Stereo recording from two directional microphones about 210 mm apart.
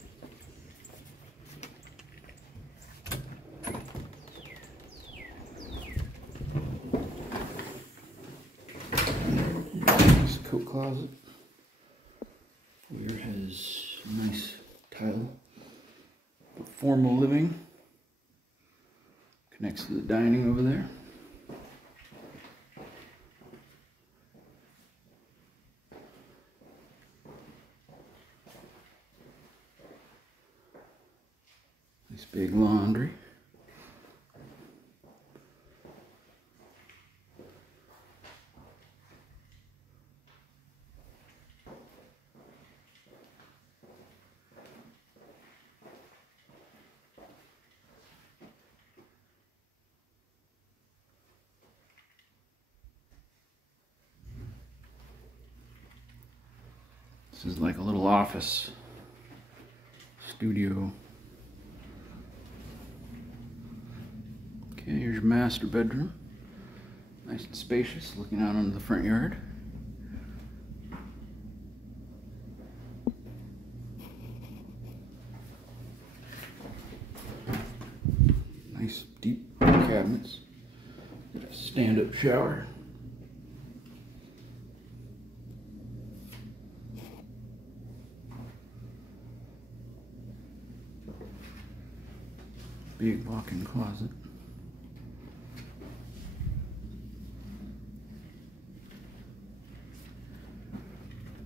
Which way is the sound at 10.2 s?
15° right (ahead or behind).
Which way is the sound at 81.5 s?
30° right (ahead or behind).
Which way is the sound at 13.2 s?
35° right (ahead or behind).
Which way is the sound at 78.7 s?
15° right (ahead or behind).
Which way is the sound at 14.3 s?
50° right (ahead or behind).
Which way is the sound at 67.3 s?
Centre (ahead or behind).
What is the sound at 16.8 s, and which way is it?
Speech, 15° right (ahead or behind).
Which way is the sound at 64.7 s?
5° right (ahead or behind).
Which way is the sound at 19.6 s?
Centre (ahead or behind).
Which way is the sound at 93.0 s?
10° right (ahead or behind).